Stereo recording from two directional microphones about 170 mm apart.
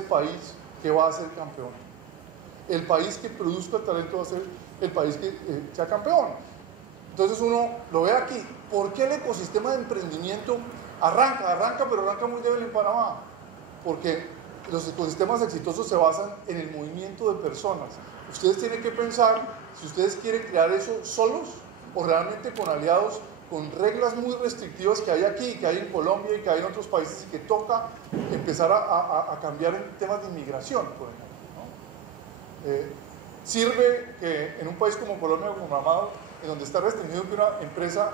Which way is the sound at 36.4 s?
50° right (ahead or behind).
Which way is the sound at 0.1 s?
50° right (ahead or behind).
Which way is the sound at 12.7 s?
50° right (ahead or behind).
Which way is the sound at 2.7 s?
50° right (ahead or behind).